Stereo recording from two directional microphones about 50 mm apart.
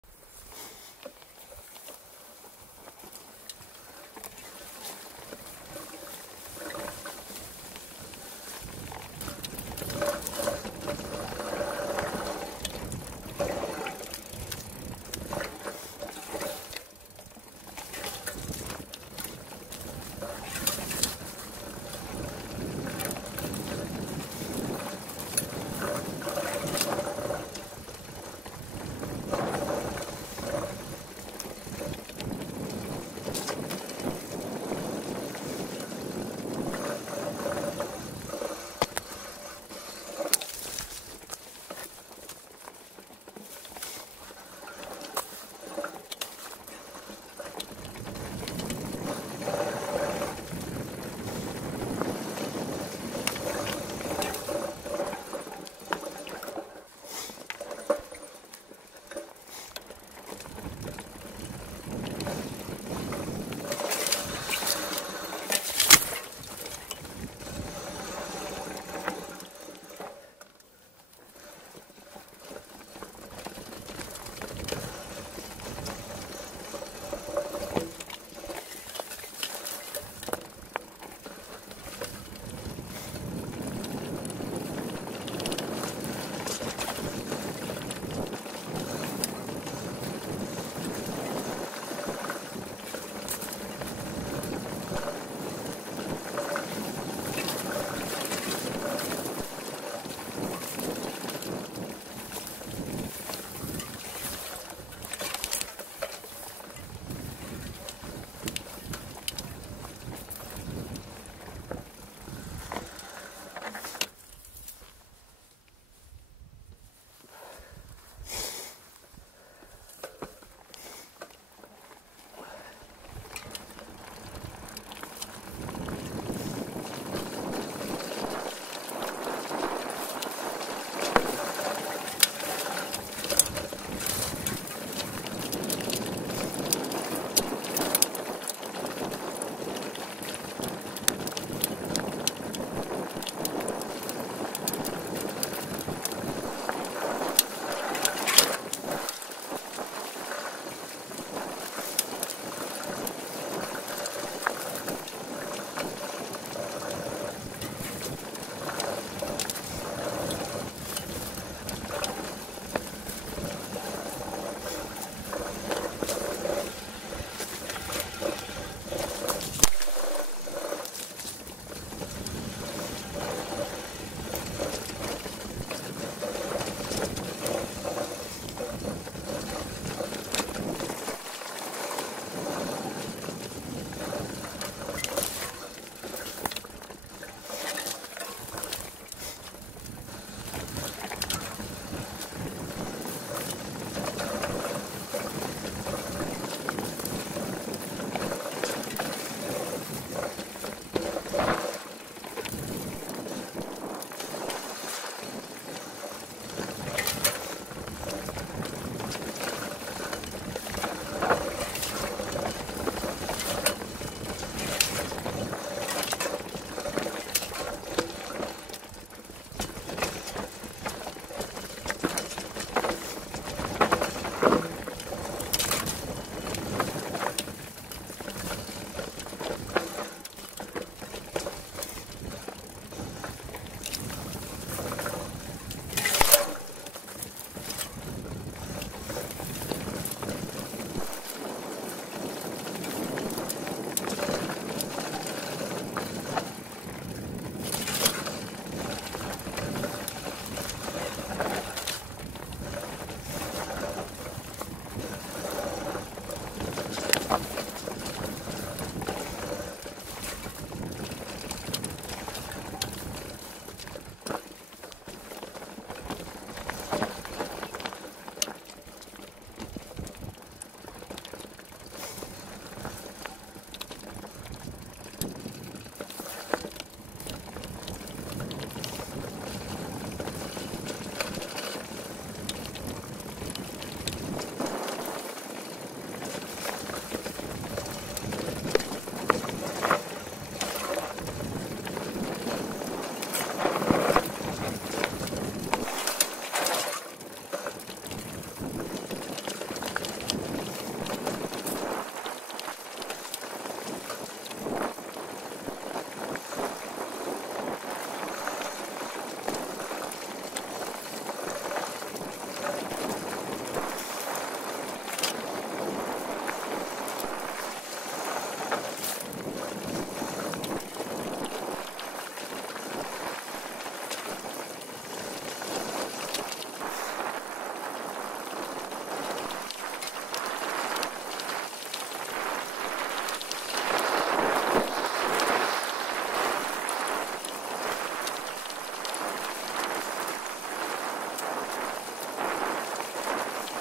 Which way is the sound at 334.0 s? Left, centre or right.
Right.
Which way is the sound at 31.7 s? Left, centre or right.
Centre.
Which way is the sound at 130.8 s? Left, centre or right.
Centre.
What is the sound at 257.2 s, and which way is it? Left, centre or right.
Bird, right.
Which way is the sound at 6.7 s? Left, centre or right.
Centre.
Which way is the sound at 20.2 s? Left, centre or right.
Right.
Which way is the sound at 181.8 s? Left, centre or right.
Centre.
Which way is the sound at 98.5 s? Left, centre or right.
Right.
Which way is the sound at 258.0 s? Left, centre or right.
Right.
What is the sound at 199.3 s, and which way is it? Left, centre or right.
Vehicle, centre.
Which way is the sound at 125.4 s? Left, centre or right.
Centre.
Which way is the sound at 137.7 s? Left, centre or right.
Right.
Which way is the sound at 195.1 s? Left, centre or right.
Centre.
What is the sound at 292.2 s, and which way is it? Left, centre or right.
Vehicle, right.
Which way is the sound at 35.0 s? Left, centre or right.
Centre.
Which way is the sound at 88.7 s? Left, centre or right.
Right.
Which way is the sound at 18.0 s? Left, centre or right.
Right.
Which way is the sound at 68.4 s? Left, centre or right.
Centre.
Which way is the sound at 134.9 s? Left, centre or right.
Centre.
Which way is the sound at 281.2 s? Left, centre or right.
Right.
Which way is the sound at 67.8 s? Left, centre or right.
Right.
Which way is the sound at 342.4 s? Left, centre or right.
Right.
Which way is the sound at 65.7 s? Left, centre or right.
Right.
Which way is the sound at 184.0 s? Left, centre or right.
Right.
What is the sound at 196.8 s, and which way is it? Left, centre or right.
Run, right.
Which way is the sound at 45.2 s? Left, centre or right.
Right.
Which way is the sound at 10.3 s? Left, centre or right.
Right.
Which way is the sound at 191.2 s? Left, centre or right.
Right.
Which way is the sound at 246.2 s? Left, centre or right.
Right.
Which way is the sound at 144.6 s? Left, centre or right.
Right.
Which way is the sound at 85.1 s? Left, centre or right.
Centre.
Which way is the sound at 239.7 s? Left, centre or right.
Centre.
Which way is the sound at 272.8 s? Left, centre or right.
Right.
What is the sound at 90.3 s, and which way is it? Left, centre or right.
Boat, right.